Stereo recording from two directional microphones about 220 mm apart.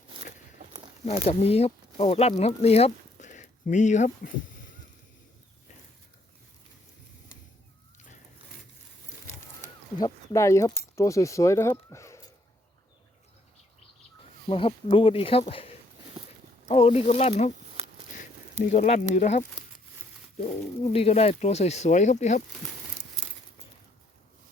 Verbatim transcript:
น่าจะมีครับโอ้ลั่นครับนี่ครับมีครับนี่ครับได้ครับตัวสวยๆนะครับมาครับดูกันอีกครับเอานี่ก็ลั่นครับนี่ก็ลั่นอยู่นะครับเดี๋ยวนี่ก็ได้ตัวสวยๆครับนี่ครับ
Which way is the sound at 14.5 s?
25° left (ahead or behind).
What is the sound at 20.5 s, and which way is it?
Speech, 30° left (ahead or behind).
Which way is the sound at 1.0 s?
30° left (ahead or behind).